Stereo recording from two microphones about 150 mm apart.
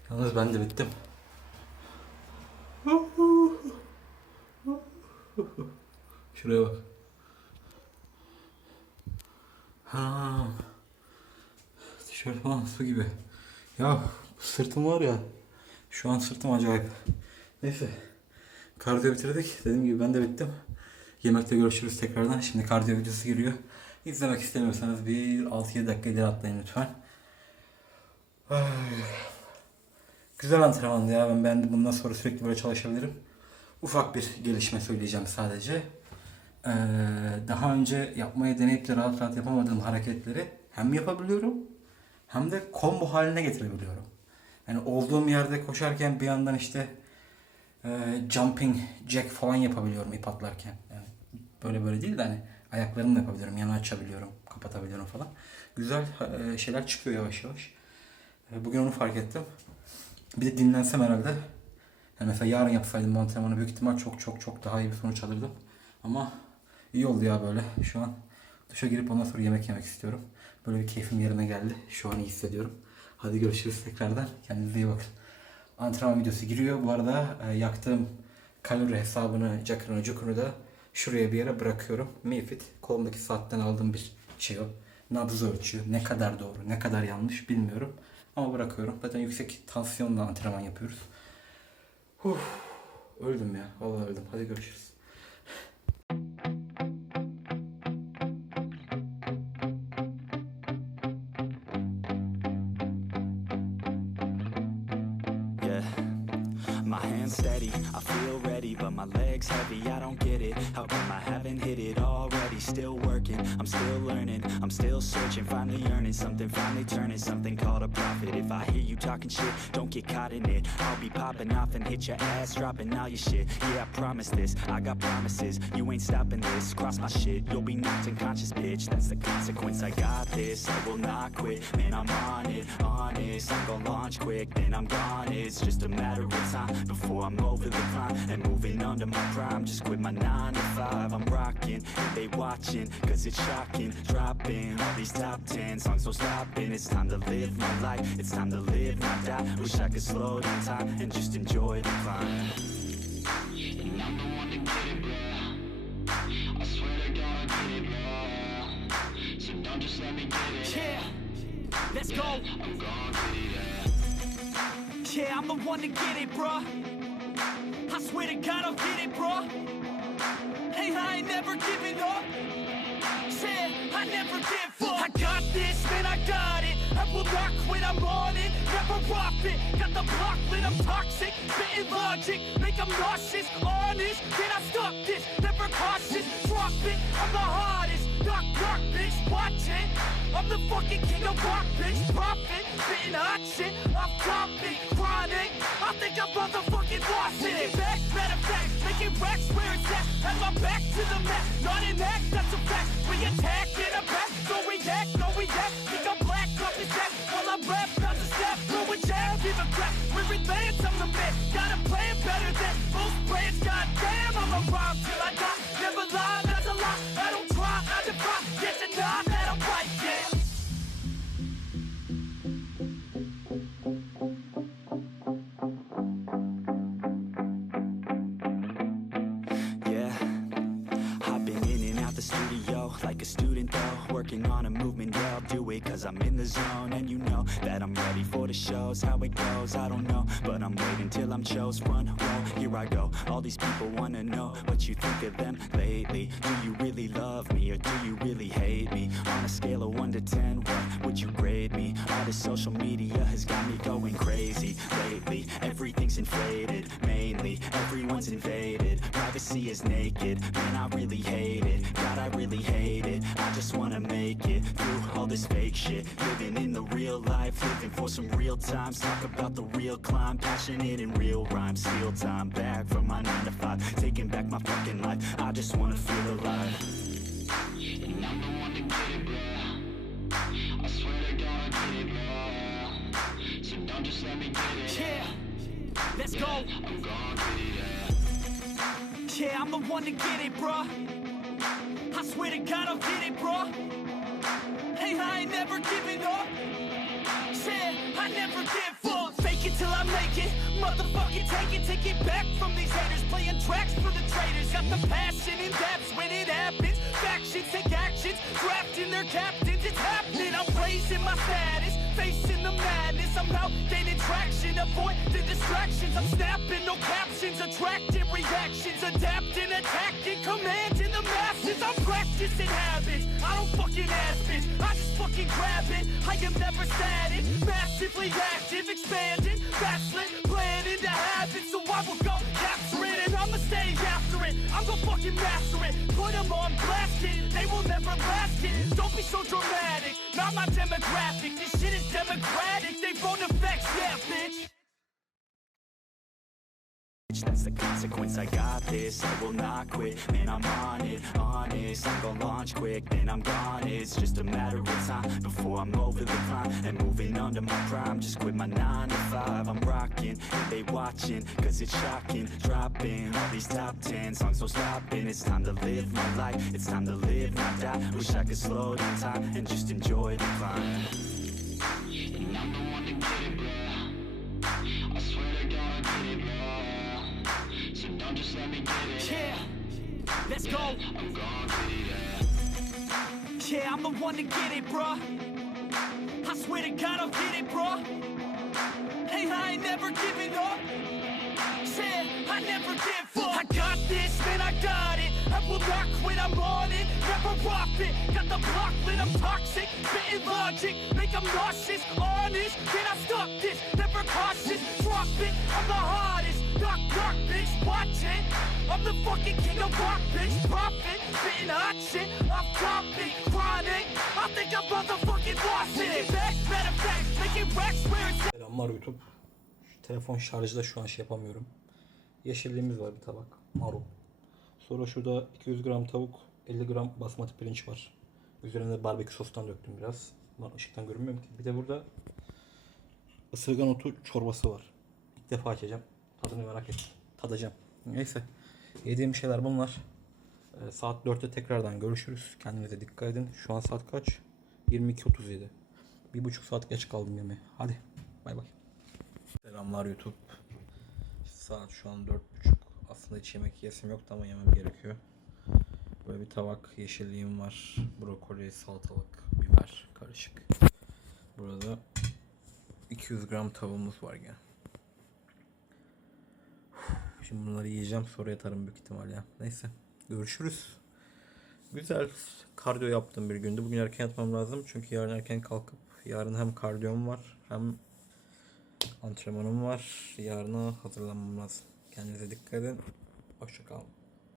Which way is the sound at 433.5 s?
55° right (ahead or behind).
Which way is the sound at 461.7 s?
Centre (ahead or behind).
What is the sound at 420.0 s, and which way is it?
Speech, 10° right (ahead or behind).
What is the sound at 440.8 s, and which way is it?
Speech, 10° right (ahead or behind).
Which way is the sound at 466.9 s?
Centre (ahead or behind).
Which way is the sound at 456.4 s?
30° right (ahead or behind).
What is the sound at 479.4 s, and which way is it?
Speech, 10° right (ahead or behind).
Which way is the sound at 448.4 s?
5° right (ahead or behind).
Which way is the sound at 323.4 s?
Centre (ahead or behind).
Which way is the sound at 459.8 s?
10° left (ahead or behind).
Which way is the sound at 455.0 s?
Centre (ahead or behind).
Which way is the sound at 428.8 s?
5° right (ahead or behind).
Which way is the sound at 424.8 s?
35° right (ahead or behind).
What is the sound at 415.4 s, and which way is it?
Music, centre (ahead or behind).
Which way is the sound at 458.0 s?
25° left (ahead or behind).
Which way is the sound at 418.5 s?
15° right (ahead or behind).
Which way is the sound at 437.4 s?
10° right (ahead or behind).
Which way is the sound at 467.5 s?
10° right (ahead or behind).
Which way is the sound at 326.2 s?
Centre (ahead or behind).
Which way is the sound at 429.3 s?
15° right (ahead or behind).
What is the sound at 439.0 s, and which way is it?
Speech, 20° right (ahead or behind).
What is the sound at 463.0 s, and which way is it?
Speech, 10° left (ahead or behind).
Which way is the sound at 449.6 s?
10° right (ahead or behind).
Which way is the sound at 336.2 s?
Centre (ahead or behind).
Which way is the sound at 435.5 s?
10° right (ahead or behind).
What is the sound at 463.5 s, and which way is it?
Speech, 5° right (ahead or behind).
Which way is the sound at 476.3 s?
15° right (ahead or behind).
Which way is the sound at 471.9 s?
Centre (ahead or behind).